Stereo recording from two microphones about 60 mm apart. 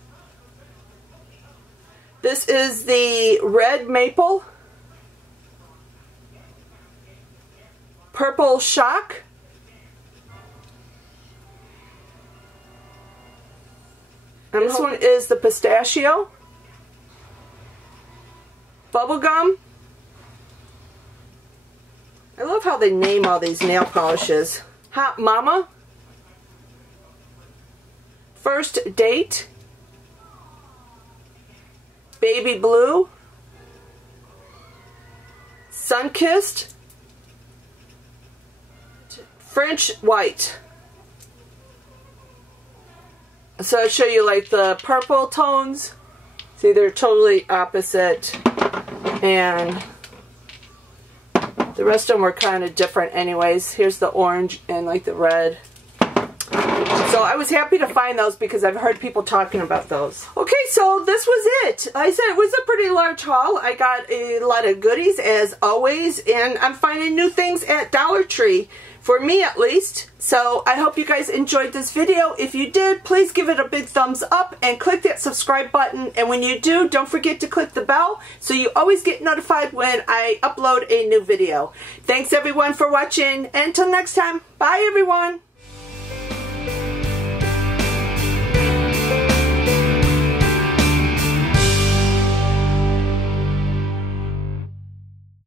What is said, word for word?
This is the red maple, purple shock, and this one is the pistachio, bubblegum. I love how they name all these nail polishes. Hot Mama, First Date, Baby Blue, Sunkissed, French White. So I'll show you like the purple tones. See, they're totally opposite, and the rest of them were kind of different anyways. Here's the orange and like the red. So I was happy to find those because I've heard people talking about those. Okay, so this was it. Like I said, it was a pretty large haul. I got a lot of goodies as always, and I'm finding new things at Dollar Tree, for me at least. So I hope you guys enjoyed this video. If you did, please give it a big thumbs up and click that subscribe button. And when you do, don't forget to click the bell so you always get notified when I upload a new video. Thanks everyone for watching. Until next time, bye everyone.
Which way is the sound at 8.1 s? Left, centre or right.
Right.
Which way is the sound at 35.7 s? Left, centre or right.
Right.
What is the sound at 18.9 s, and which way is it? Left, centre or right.
Speech, right.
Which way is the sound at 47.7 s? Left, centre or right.
Right.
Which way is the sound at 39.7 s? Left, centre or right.
Right.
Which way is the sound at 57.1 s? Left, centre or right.
Right.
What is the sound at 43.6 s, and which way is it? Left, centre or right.
Speech, right.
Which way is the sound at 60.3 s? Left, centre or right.
Right.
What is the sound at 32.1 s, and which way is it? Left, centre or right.
Speech, right.